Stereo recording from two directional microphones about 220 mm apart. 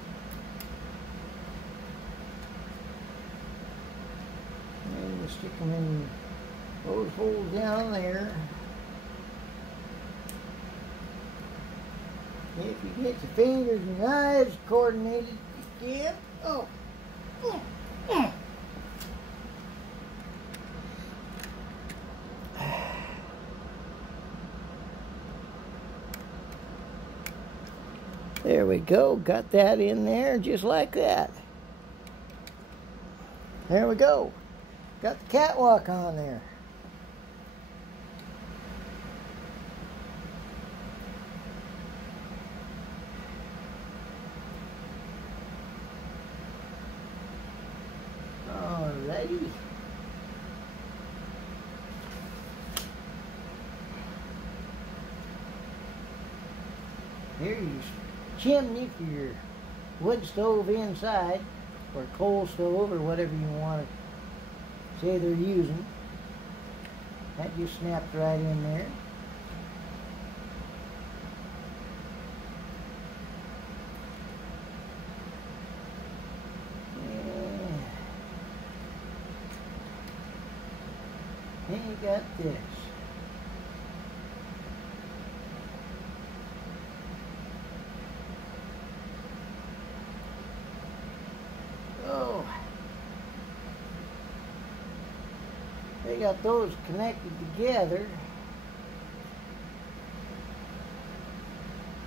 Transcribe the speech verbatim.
And we'll stick them in those holes down there. If you get your fingers and eyes coordinated, yeah. Oh. Mm. Mm. There we go. Got that in there just like that. There we go. Got the catwalk on there. Alrighty. Here's your chimney for your wood stove inside, or coal stove, or whatever you want to say they're using. That just snapped right in there. Then you got this. Oh. They got those connected together.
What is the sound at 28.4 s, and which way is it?
Speech, 10° right (ahead or behind).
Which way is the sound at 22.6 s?
15° right (ahead or behind).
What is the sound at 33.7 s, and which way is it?
Speech, 15° right (ahead or behind).